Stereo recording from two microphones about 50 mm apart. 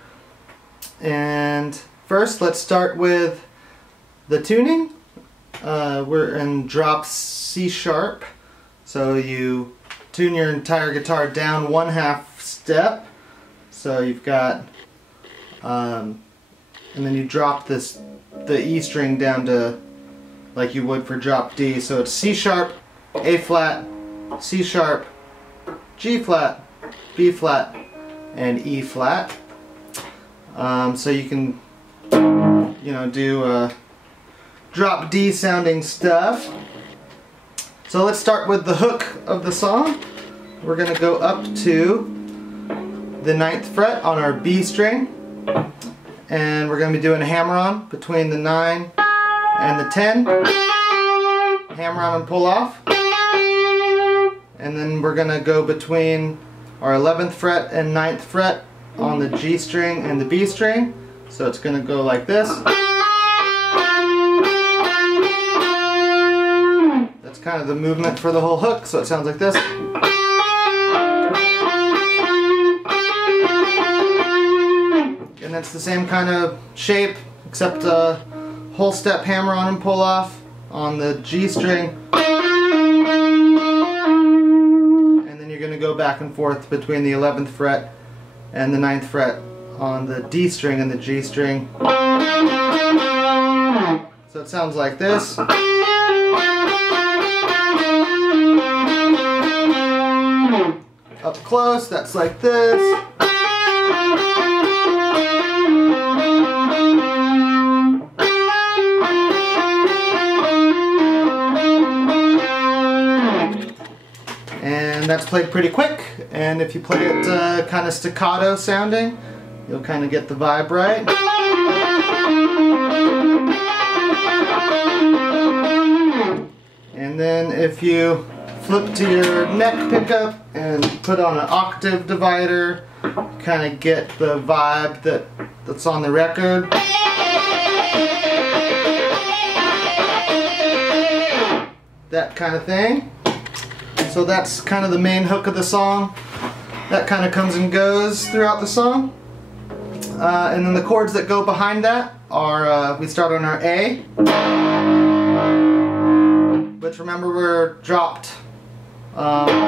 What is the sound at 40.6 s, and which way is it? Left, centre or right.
Speech, centre.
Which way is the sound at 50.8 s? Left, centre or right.
Centre.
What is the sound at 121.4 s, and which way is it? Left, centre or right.
Music, centre.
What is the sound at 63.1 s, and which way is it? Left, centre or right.
Music, right.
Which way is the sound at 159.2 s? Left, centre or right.
Centre.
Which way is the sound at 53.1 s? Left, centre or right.
Centre.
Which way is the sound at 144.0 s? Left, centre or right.
Centre.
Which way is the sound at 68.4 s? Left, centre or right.
Centre.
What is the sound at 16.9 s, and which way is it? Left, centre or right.
Speech, left.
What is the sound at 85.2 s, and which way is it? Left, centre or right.
Speech, centre.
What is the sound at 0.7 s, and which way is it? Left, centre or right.
Speech, centre.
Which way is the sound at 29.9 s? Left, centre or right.
Centre.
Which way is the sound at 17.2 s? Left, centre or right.
Centre.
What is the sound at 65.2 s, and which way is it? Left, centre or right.
Music, centre.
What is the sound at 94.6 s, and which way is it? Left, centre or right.
Speech, centre.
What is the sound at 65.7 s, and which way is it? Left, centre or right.
Music, centre.